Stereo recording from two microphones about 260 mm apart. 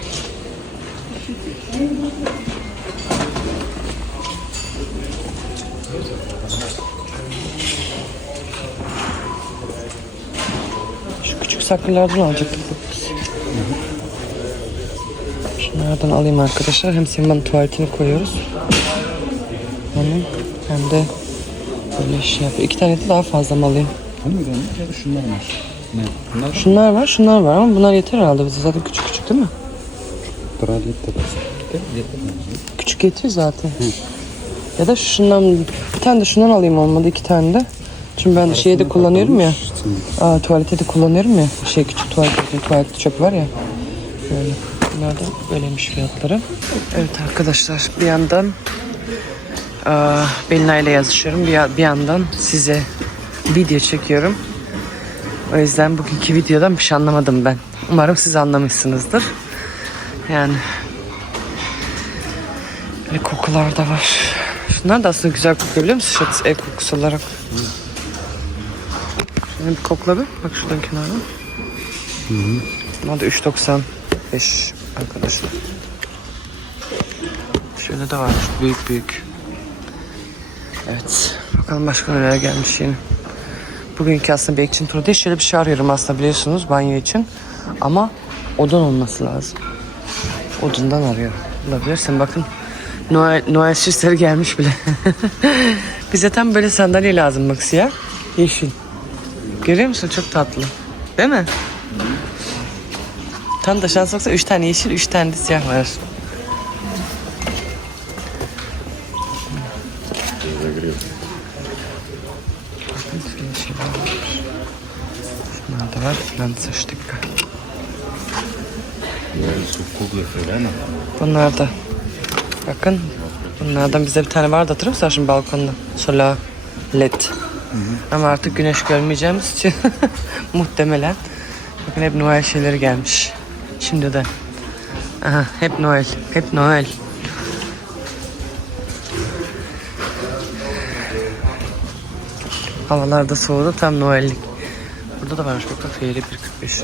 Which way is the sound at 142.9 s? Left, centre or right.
Centre.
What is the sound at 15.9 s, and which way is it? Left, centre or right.
Speech, left.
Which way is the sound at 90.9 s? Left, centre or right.
Centre.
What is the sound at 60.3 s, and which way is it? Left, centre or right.
Speech, centre.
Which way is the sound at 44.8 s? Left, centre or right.
Centre.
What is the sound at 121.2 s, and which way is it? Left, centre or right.
Speech, centre.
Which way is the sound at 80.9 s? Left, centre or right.
Right.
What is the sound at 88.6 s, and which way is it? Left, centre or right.
Speech, left.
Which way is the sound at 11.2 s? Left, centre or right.
Centre.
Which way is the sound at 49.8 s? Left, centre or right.
Centre.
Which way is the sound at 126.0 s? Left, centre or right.
Centre.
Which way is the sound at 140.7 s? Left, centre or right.
Centre.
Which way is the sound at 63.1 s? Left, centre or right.
Centre.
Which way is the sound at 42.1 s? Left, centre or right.
Centre.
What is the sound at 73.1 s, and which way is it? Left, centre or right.
Speech, centre.